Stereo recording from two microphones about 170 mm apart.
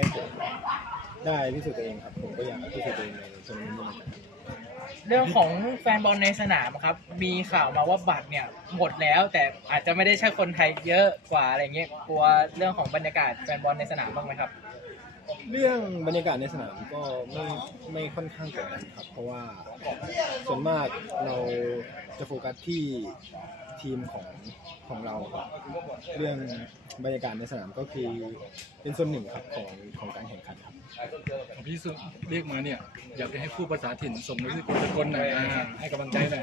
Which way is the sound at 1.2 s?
25° right (ahead or behind).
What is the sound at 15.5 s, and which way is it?
Speech, 30° right (ahead or behind).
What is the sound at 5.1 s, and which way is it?
A woman's voice, 90° right.